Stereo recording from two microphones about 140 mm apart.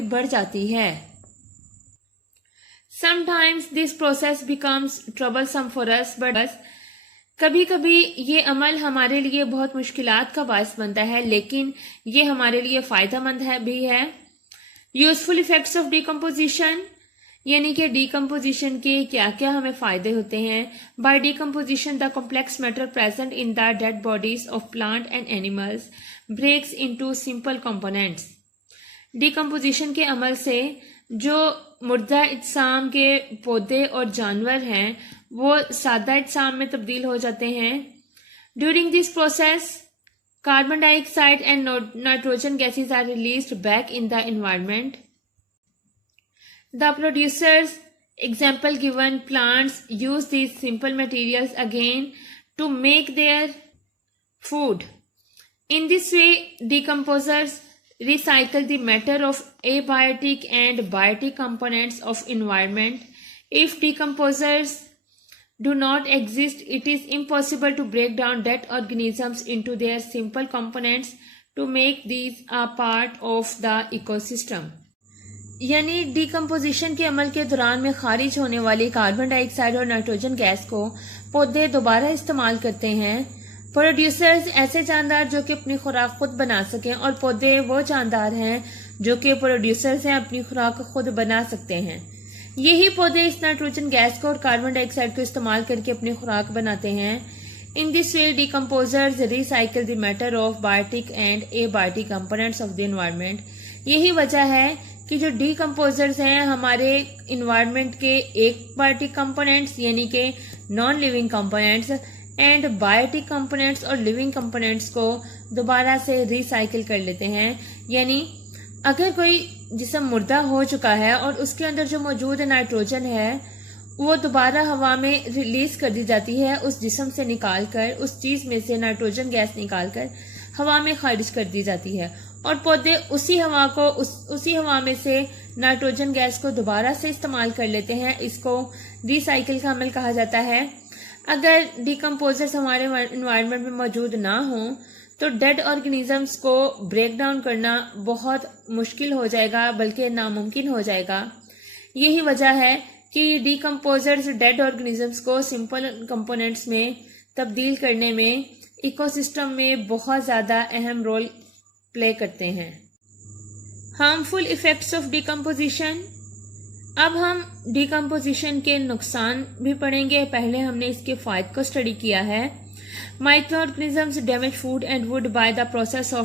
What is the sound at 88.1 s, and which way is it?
A woman's voice, 20° right (ahead or behind).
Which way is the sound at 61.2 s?
20° right (ahead or behind).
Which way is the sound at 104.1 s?
20° right (ahead or behind).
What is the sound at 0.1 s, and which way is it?
A woman's voice, 20° right (ahead or behind).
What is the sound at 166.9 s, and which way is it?
A woman's voice, 10° right (ahead or behind).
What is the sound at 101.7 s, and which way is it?
Speech, 20° right (ahead or behind).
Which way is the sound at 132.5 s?
15° right (ahead or behind).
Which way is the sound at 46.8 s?
20° right (ahead or behind).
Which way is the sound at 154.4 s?
20° right (ahead or behind).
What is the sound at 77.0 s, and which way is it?
A woman's voice, 15° right (ahead or behind).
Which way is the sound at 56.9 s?
20° right (ahead or behind).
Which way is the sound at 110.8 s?
15° right (ahead or behind).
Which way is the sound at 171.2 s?
10° right (ahead or behind).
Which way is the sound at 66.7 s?
20° right (ahead or behind).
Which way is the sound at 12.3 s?
20° right (ahead or behind).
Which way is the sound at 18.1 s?
15° right (ahead or behind).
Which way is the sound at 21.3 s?
20° right (ahead or behind).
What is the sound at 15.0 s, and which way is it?
A woman's voice, 15° right (ahead or behind).